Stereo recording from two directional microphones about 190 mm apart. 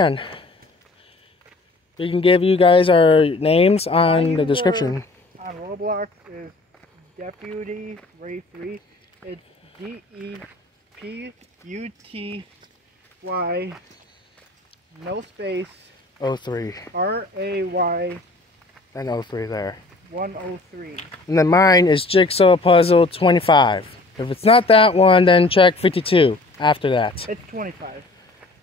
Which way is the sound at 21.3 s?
15° left (ahead or behind).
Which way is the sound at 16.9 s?
60° right (ahead or behind).